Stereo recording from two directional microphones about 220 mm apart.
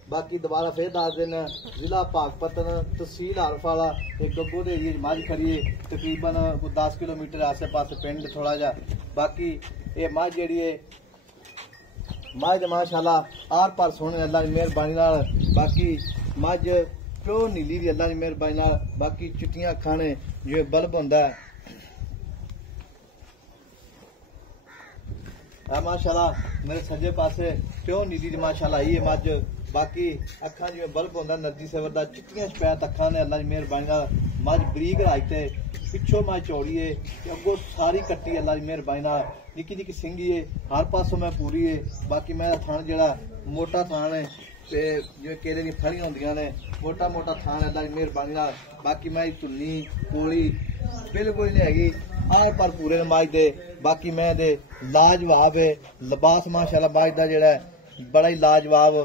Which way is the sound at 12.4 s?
15° left (ahead or behind).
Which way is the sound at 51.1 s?
45° left (ahead or behind).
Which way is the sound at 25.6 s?
30° left (ahead or behind).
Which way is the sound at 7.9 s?
40° left (ahead or behind).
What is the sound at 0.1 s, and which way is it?
Speech, 20° left (ahead or behind).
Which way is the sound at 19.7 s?
45° left (ahead or behind).